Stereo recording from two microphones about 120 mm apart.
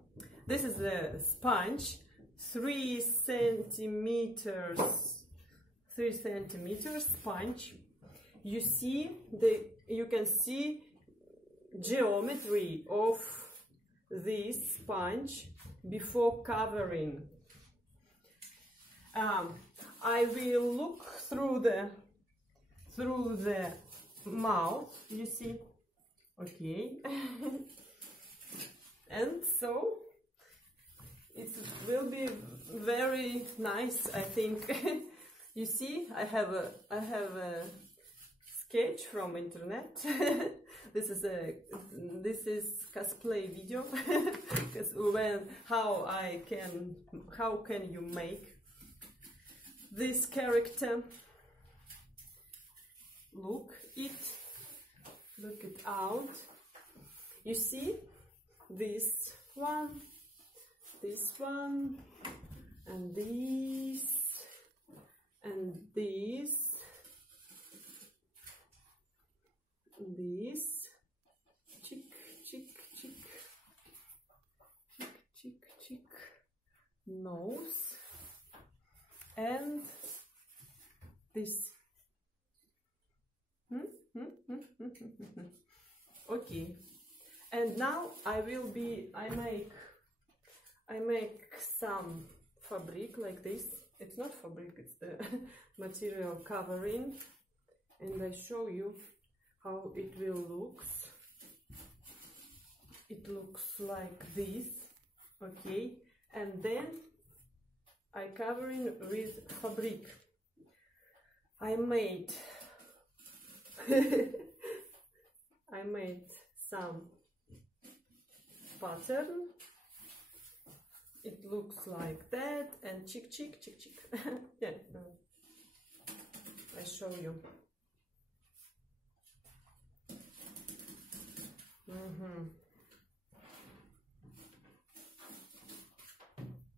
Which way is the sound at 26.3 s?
Centre (ahead or behind).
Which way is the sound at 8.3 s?
5° right (ahead or behind).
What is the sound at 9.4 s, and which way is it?
Speech, centre (ahead or behind).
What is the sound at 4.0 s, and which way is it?
Speech, 5° left (ahead or behind).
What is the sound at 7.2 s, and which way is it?
Speech, 10° left (ahead or behind).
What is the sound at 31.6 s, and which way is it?
Speech, 40° right (ahead or behind).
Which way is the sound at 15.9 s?
5° right (ahead or behind).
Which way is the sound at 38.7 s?
Centre (ahead or behind).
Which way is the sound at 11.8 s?
15° right (ahead or behind).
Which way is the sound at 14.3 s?
15° right (ahead or behind).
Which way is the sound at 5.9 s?
5° left (ahead or behind).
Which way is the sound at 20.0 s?
Centre (ahead or behind).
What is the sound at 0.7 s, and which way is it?
Speech, 10° left (ahead or behind).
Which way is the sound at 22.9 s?
Centre (ahead or behind).